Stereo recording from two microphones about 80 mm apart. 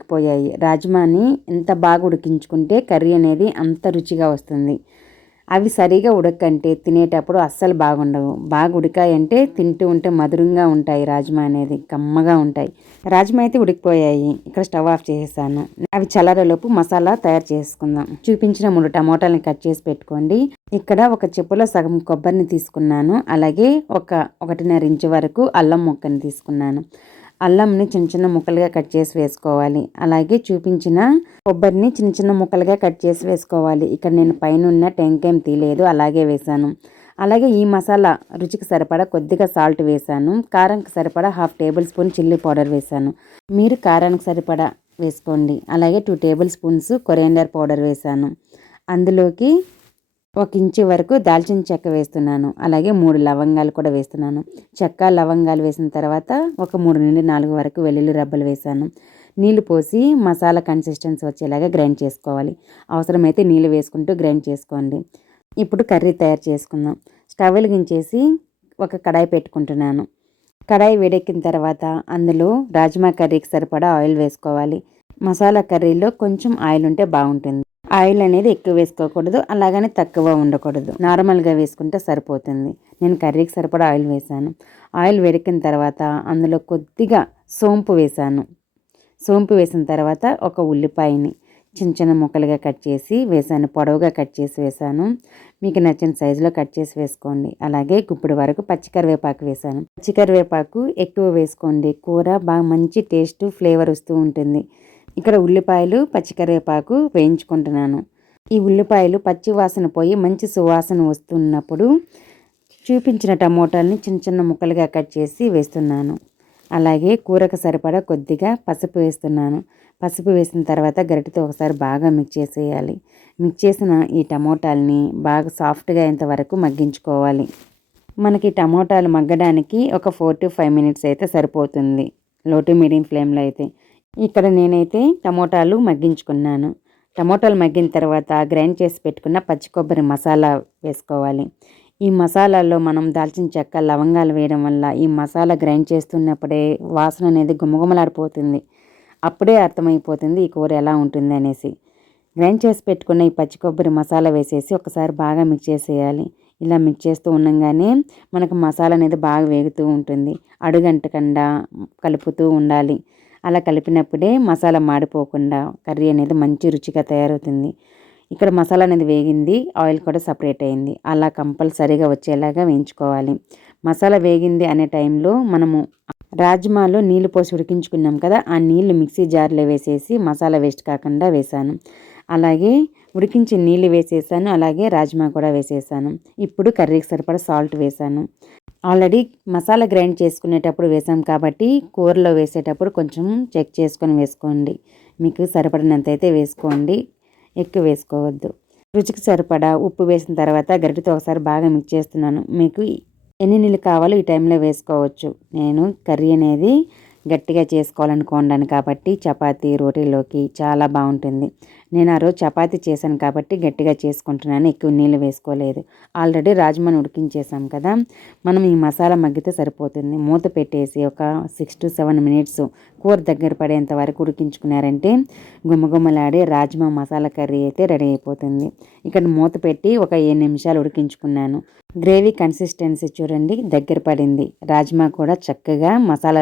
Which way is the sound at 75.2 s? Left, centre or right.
Left.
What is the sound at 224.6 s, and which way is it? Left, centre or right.
A woman's voice, left.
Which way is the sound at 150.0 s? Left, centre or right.
Centre.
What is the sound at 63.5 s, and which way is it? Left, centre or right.
A woman's voice, left.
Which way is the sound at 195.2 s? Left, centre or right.
Left.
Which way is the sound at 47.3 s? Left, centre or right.
Left.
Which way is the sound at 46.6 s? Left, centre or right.
Left.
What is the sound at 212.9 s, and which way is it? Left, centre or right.
A woman's voice, centre.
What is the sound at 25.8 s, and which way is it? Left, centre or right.
Speech, centre.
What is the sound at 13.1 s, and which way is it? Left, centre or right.
A woman's voice, left.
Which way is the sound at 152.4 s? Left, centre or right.
Centre.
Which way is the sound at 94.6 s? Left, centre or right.
Left.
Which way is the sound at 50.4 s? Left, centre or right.
Left.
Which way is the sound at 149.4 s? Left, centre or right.
Centre.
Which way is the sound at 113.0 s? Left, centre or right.
Centre.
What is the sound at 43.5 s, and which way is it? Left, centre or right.
A woman's voice, left.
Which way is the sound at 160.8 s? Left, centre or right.
Centre.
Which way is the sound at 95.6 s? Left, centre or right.
Left.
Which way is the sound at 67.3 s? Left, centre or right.
Left.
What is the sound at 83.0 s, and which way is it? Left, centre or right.
A woman's voice, left.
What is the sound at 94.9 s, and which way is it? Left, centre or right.
Speech, centre.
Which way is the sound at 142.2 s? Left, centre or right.
Centre.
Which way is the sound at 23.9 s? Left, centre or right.
Left.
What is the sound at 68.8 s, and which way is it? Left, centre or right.
A woman's voice, left.